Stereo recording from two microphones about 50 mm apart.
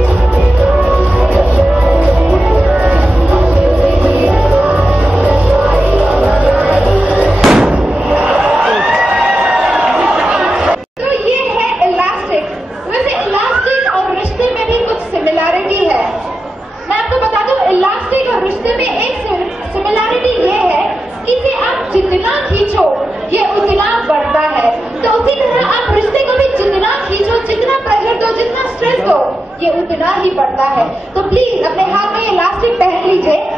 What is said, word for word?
ये उतना ही बढ़ता है। तो प्लीज अपने हाथ में इलास्टिक पहन लीजिए।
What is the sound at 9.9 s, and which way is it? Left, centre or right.
Chatter, centre.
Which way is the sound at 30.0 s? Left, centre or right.
Right.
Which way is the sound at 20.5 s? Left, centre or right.
Right.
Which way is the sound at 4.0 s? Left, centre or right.
Right.